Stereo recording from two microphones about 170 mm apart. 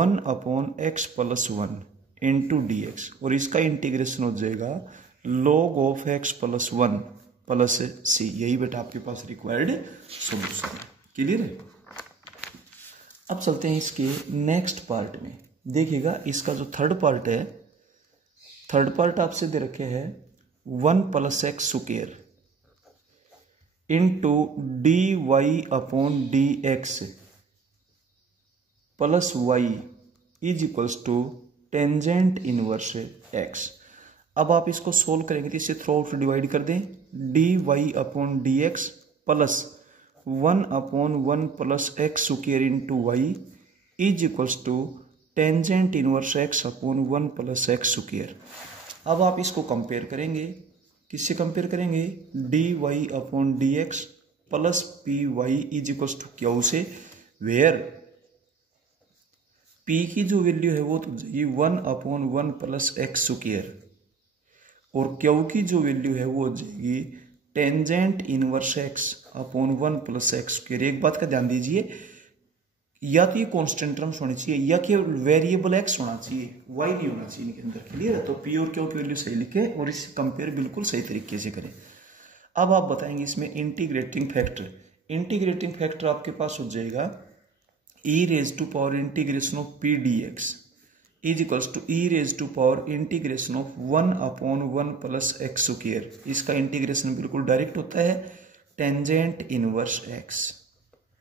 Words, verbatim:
One upon x plus one into D x, और इसका integration हो जाएगा log of x plus one plus सी। यही बेटा आपके पास रिक्वायर्ड सॉल्यूशन है। क्लियर है। अब चलते हैं इसके नेक्स्ट पार्ट में। देखिएगा इसका जो थर्ड पार्ट है, थर्ड पार्ट आपसे दे रखे हैं one plus x square into D Y upon D x plus Y is equals to tangent inverse x. अब आप इसको सोल्व करेंगे तो इसे थ्रू आउट डिवाइड कर दें, D Y upon D x plus one upon one plus x square into Y is equals to tangent inverse x upon one plus x square. अब आप इसको कंपेयर करेंगे, किससे कंपेयर करेंगे, D Y upon D x plus P Y is equals to Q से, where P की जो value है वो तो ये one upon one plus x square और क्यू की जो वैल्यू है वो हो जाएगी tangent inverse x upon one plus x square. एक बात का ध्यान दीजिए, या तो ये कॉन्स्टेंट टर्म्स होनी चाहिए या कि वेरिएबल एक्स होना चाहिए, वाई नहीं होना चाहिए इनके अंदर। क्लियर है। तो पी और क्यू की वैल्यू सही लिखे और इसे कंपेयर बिल्कुल सही तरीके से करें। अब आप बताएंगे इसमें इंटीग्रेटिंग फैक्टर, इंटीग्रेटिंग फैक्टर आपके पास हो जाएगा e raise to power integration of P D x is equals to e raise to power integration of one upon one plus x square. इसका इंटीग्रेशन बिल्कुल डायरेक्ट होता है टेंजेंट इनवर्स एक्स।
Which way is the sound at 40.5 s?
50° right (ahead or behind).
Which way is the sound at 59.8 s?
50° right (ahead or behind).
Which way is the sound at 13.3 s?
50° right (ahead or behind).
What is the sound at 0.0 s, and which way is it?
Speech, 45° right (ahead or behind).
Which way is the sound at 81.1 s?
50° right (ahead or behind).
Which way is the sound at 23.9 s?
45° right (ahead or behind).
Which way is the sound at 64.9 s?
50° right (ahead or behind).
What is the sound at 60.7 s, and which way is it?
Speech, 50° right (ahead or behind).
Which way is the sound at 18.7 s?
45° right (ahead or behind).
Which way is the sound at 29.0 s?
45° right (ahead or behind).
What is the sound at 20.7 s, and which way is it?
Speech, 45° right (ahead or behind).